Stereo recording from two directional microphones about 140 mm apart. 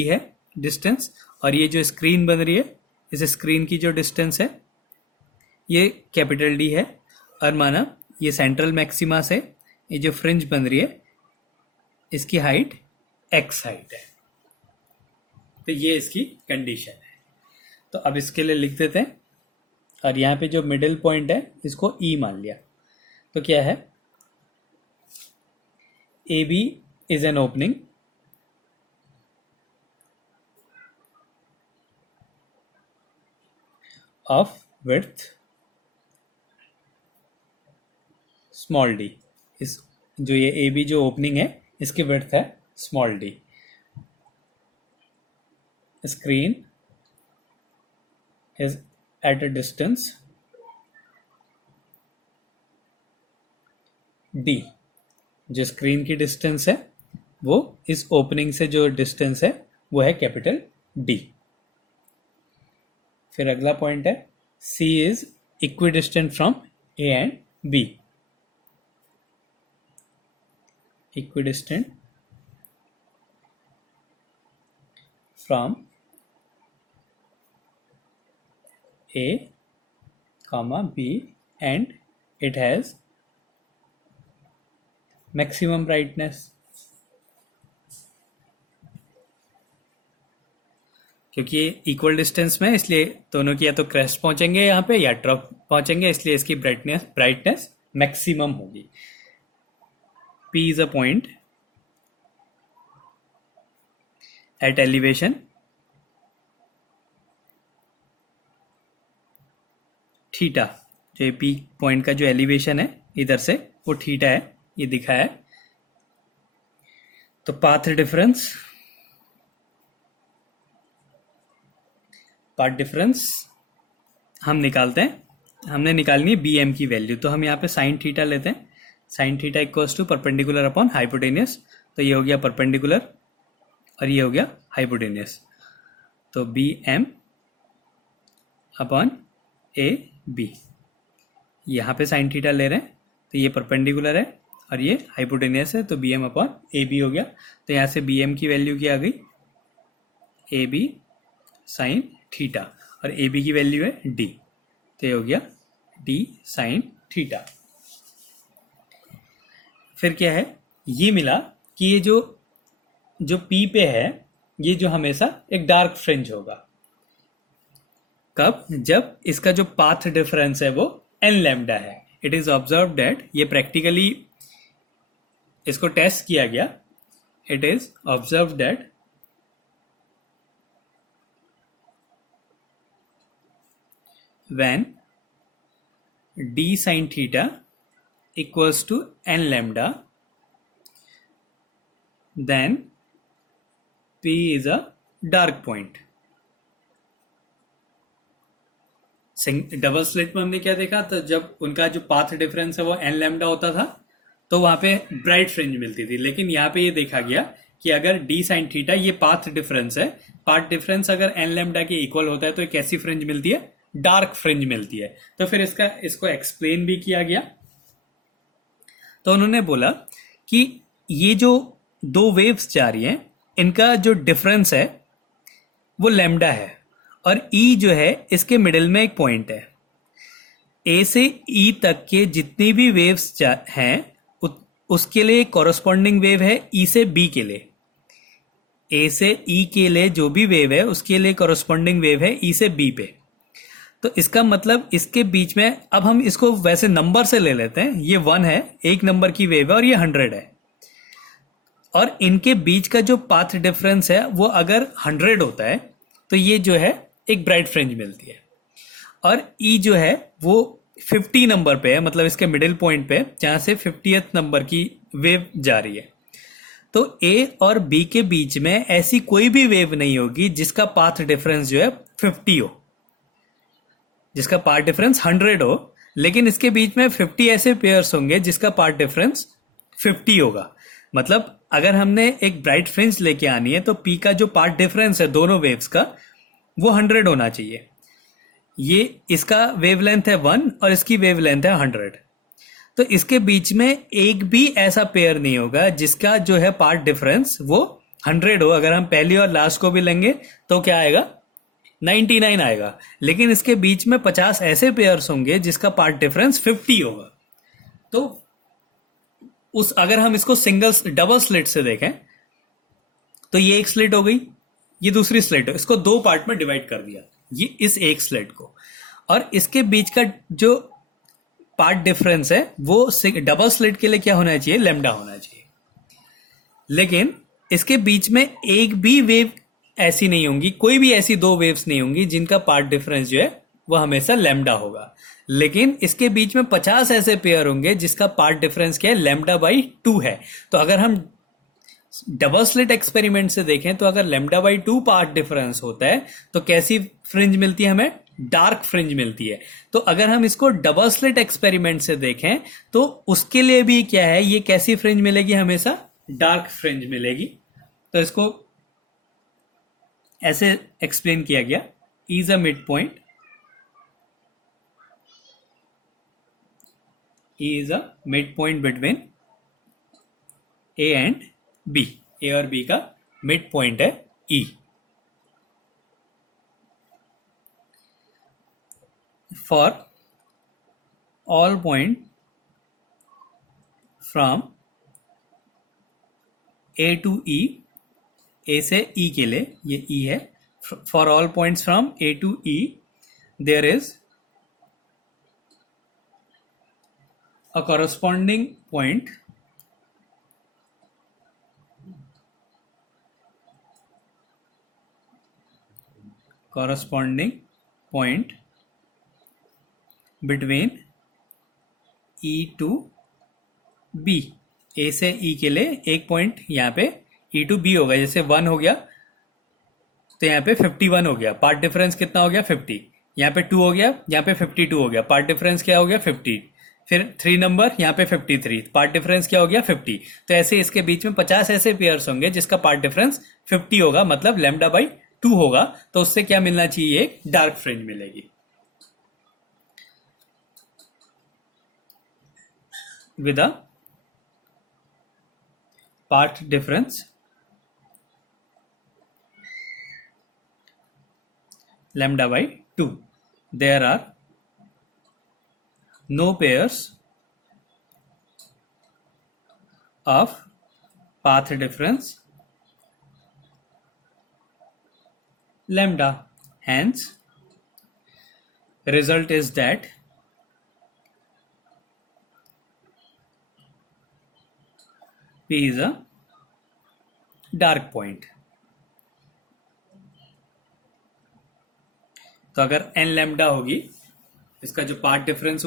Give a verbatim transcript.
है डिस्टेंस, और ये जो स्क्रीन बन रही है इस स्क्रीन की जो डिस्टेंस है ये कैपिटल डी है। और माना ये सेंट्रल मैक्सिमा से ये जो फ्रिंज बन रही है इसकी हाइट एक्स हाइट है। तो ये इसकी कंडीशन है। तो अब इसके लिए लिख देते हैं, और यहाँ पे जो मिडिल पॉइंट है इसको ई मान लिया। तो क्या है, A B is an opening of width small D. इस जो ये ए बी जो ओपनिंग है इसकी विड्थ है small D. Screen is at a distance d। जो स्क्रीन की डिस्टेंस है वो इस ओपनिंग से जो डिस्टेंस है वो है कैपिटल D। फिर अगला पॉइंट है C is equidistant from A and B। equidistant from A comma B and it has maximum brightness। क्योंकि ये इक्वल डिस्टेंस में इसलिए दोनों की या तो क्रेस्ट पहुंचेंगे यहाँ पे या ड्रॉप पहुंचेंगे, इसलिए इसकी ब्राइटनेस ब्राइटनेस मैक्सिमम होगी। P is a point at elevation theta. जो ये पी पॉइंट का जो एलिवेशन है इधर से वो थीटा है, ये दिखा है। तो पाथ डिफरेंस पाथ डिफरेंस हम निकालते हैं, हमने निकालनी है बी एम की वैल्यू। तो हम यहाँ पे साइन थीटा लेते हैं। Sine theta equals to perpendicular upon hypotenuse. तो ये हो गया परपेंडिकुलर और ये हो गया हाइपोटेनियस। तो B M upon A B, यहाँ पे साइन थीटा ले रहे हैं तो ये परपेंडिकुलर है और ये हाइपोटेनियस है, तो B M upon A B हो गया। तो यहाँ से बी एम की वैल्यू क्या आ गई, ए बी साइन थीटा, और ए बी की वैल्यू है डी, तो ये हो गया डी साइन थीटा। फिर क्या है, ये मिला कि ये जो जो पी पे है ये जो हमेशा एक डार्क फ्रिंज होगा। कब, जब इसका जो पाथ डिफरेंस है वो एन लैम्डा है। इट इज ऑब्जर्व दैट, ये प्रैक्टिकली इसको टेस्ट किया गया। It is observe that when d sin theta equals to n lambda, then P is a dark point। Double slit में हमने क्या देखा, तो जब उनका जो पाथ डिफरेंस है वो n लैम्डा होता था तो वहां पे ब्राइट फ्रिंज मिलती थी। लेकिन यहाँ पे ये देखा गया कि अगर d sin थीटा ये पाथ डिफरेंस है, पाथ डिफरेंस अगर n लैम्डा के इक्वल होता है तो एक कैसी फ्रिंज मिलती है, डार्क फ्रिंज मिलती है। तो फिर इसका इसको एक्सप्लेन भी किया गया। तो उन्होंने बोला कि ये जो दो वेव्स जा रही हैं इनका जो डिफरेंस है वो लैम्डा है, और E जो है इसके मिडिल में एक पॉइंट है। A से E तक के जितनी भी वेव्स हैं उसके लिए कॉरस्पॉन्डिंग वेव है E से B के लिए। A से E के लिए जो भी वेव है उसके लिए कॉरस्पॉन्डिंग वेव है E से B पे। तो इसका मतलब इसके बीच में, अब हम इसको वैसे नंबर से ले लेते हैं, ये वन है, एक नंबर की वेव है और ये हंड्रेड है। और इनके बीच का जो पाथ डिफरेंस है वो अगर हंड्रेड होता है तो ये जो है एक ब्राइट फ्रिंज मिलती है। और ई जो है वो फिफ्टी नंबर पे है, मतलब इसके मिडिल पॉइंट पे जहां से फिफ्टियथ नंबर की वेव जा रही है। तो ए और बी के बीच में ऐसी कोई भी वेव नहीं होगी जिसका पाथ डिफरेंस जो है फिफ्टी हो, जिसका पाथ डिफरेंस हंड्रेड हो, लेकिन इसके बीच में फिफ्टी ऐसे पेयर्स होंगे जिसका पाथ डिफरेंस फिफ्टी होगा। मतलब अगर हमने एक ब्राइट फ्रिंज लेके आनी है तो पी का जो पाथ डिफरेंस है दोनों वेव्स का वो हंड्रेड होना चाहिए। ये इसका वेवलेंथ है वन और इसकी वेवलेंथ है हंड्रेड। तो इसके बीच में एक भी ऐसा पेयर नहीं होगा जिसका जो है पाथ डिफरेंस वो हंड्रेड हो। अगर हम पहली और लास्ट को भी लेंगे तो क्या आएगा, नाइंटी नाइन आएगा। लेकिन इसके बीच में पचास ऐसे पेयर्स होंगे जिसका पाथ डिफरेंस फिफ्टी होगा। तो उस अगर हम इसको सिंगल डबल स्लिट से देखें तो ये एक स्लिट हो गई, ये दूसरी स्लिट हो, इसको दो पार्ट में डिवाइड कर दिया ये इस एक स्लिट को, और इसके बीच का जो पार्ट डिफरेंस है वो डबल स्लिट के लिए क्या होना चाहिए, लैम्डा होना चाहिए। लेकिन इसके बीच में एक भी वेव ऐसी नहीं होंगी, कोई भी ऐसी दो वेव्स नहीं होंगी जिनका पार्ट डिफरेंस जो है वो हमेशा लैम्डा होगा। लेकिन इसके बीच में पचास ऐसे पेयर होंगे जिसका पार्ट डिफरेंस क्या है, लैम्डा बाई टू है। तो अगर हम डबल स्लिट एक्सपेरिमेंट से देखें तो अगर lambda by two path difference होता है तो कैसी फ्रिंज मिलती है हमें, डार्क फ्रिंज मिलती है। तो अगर हम इसको डबल स्लिट एक्सपेरिमेंट से देखें तो उसके लिए भी क्या है, ये कैसी फ्रिंज मिलेगी, हमेशा डार्क फ्रिंज मिलेगी। तो इसको ऐसे एक्सप्लेन किया गया, is a mid point is a mid point between A and B, ए और बी का मिड पॉइंट है ई। For all point from A to ई, ए से ई के लिए ये ई है, for all points from A to E there is a corresponding point corresponding point between E to B। A से E के लिए एक पॉइंट यहाँ पे E to B होगा, जैसे वन हो गया तो यहाँ पे फिफ्टी वन हो गया, पार्ट डिफरेंस कितना हो गया फिफ्टी, यहाँ पे टू हो गया, यहाँ पे फिफ्टी टू हो गया, पार्ट डिफरेंस क्या हो गया फिफ्टी, फिर थ्री नंबर यहाँ पे फिफ्टी थ्री, पार्ट डिफरेंस क्या हो गया फिफ्टी। तो ऐसे इसके बीच में पचास ऐसे पेयर्स होंगे जिसका पार्ट डिफरेंस फिफ्टी होगा, मतलब लैम्डा बाई टू होगा। तो उससे क्या मिलना चाहिए, एक डार्क फ्रिंज मिलेगी। With a path difference lambda by two, there are no pairs of path difference lambda. Hence, result is that P is a dark point. तो अगर n लैम्डा होगी, इसका जो पार्ट डिफरेंस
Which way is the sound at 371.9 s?
75° left (ahead or behind).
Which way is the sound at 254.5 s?
90° left.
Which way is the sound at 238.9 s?
90° left.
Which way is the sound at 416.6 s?
85° left.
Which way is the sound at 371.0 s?
90° left.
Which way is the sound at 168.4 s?
90° left.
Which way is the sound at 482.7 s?
85° left.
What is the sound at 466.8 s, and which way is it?
Speech, 90° left.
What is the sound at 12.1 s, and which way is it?
Speech, 90° left.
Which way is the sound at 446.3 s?
75° left (ahead or behind).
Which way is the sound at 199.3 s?
75° left (ahead or behind).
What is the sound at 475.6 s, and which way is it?
Speech, 90° left.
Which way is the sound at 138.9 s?
90° left.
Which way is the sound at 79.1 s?
55° left (ahead or behind).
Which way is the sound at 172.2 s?
90° left.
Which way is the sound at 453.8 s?
90° left.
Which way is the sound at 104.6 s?
90° left.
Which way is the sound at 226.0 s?
90° left.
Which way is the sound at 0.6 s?
90° left.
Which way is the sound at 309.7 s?
85° left.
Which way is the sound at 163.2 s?
70° left (ahead or behind).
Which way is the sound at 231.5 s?
90° left.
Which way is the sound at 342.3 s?
90° left.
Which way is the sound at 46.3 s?
55° left (ahead or behind).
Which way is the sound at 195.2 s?
90° left.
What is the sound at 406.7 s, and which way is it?
Speech, 90° left.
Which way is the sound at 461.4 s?
90° left.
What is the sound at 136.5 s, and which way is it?
Speech, 90° left.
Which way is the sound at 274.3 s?
90° left.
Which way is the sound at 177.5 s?
90° left.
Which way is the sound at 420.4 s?
90° left.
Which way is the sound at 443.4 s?
85° left.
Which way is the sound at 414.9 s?
90° left.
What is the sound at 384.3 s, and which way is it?
Speech, 90° left.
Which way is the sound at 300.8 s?
75° left (ahead or behind).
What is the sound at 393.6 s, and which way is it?
Speech, 90° left.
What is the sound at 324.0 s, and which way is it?
Speech, 90° left.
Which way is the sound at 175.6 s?
80° left.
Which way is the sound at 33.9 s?
50° left (ahead or behind).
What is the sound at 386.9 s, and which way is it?
Speech, 90° left.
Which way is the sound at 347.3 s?
80° left.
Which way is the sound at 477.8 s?
85° left.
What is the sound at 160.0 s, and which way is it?
Speech, 90° left.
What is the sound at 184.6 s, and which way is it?
Speech, 90° left.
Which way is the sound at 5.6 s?
90° left.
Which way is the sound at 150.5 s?
90° left.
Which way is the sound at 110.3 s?
90° left.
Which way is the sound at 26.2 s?
55° left (ahead or behind).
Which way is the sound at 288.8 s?
90° left.